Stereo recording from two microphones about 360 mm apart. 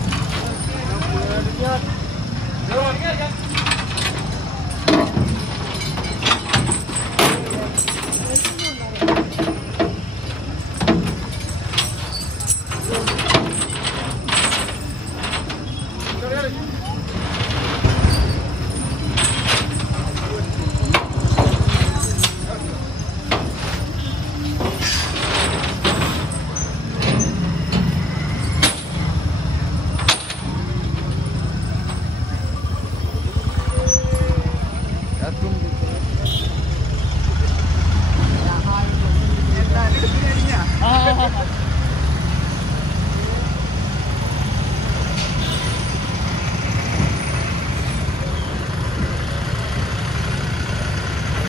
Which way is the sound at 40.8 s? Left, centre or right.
Left.